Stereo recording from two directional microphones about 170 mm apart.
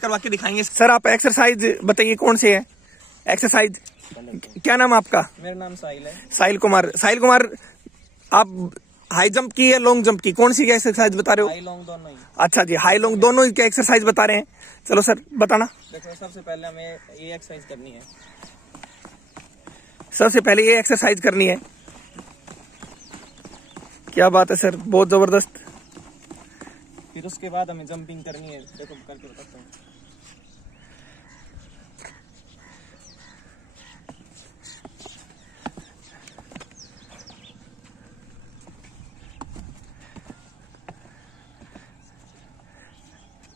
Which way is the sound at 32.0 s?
65° right (ahead or behind).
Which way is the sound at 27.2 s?
30° left (ahead or behind).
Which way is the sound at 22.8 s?
25° right (ahead or behind).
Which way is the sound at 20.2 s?
10° left (ahead or behind).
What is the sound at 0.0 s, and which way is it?
A man's voice, 20° left (ahead or behind).